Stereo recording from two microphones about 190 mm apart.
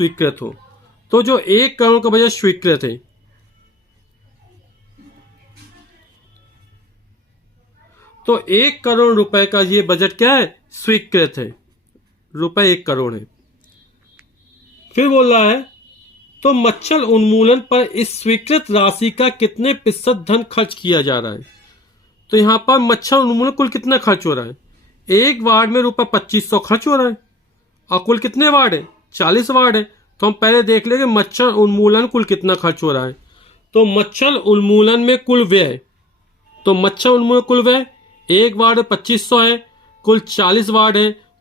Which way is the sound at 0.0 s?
15° left (ahead or behind).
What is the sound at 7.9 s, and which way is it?
Speech, 10° left (ahead or behind).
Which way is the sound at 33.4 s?
35° left (ahead or behind).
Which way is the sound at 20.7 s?
25° left (ahead or behind).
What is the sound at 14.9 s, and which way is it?
Speech, 35° left (ahead or behind).